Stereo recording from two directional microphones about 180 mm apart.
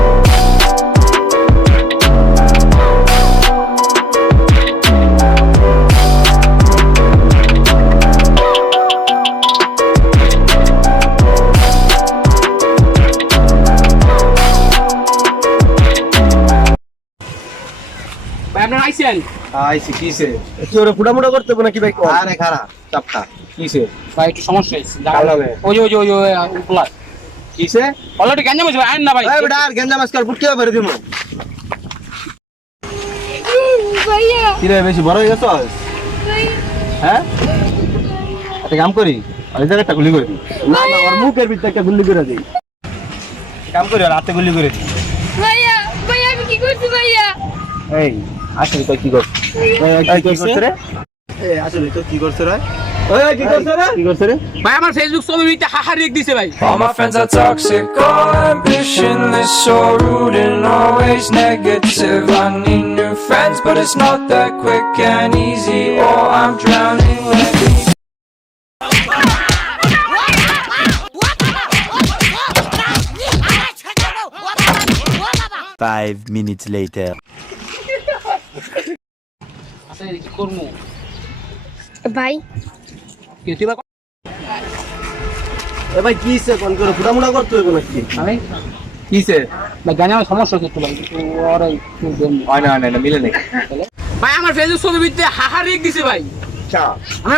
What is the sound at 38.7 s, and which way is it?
A man's voice, centre (ahead or behind).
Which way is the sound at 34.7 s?
10° left (ahead or behind).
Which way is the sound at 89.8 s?
15° right (ahead or behind).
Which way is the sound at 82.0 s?
5° right (ahead or behind).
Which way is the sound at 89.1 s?
10° left (ahead or behind).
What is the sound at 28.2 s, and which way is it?
A man's voice, 5° right (ahead or behind).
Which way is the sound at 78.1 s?
15° right (ahead or behind).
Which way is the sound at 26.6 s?
Centre (ahead or behind).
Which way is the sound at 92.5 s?
5° left (ahead or behind).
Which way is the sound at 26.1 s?
15° right (ahead or behind).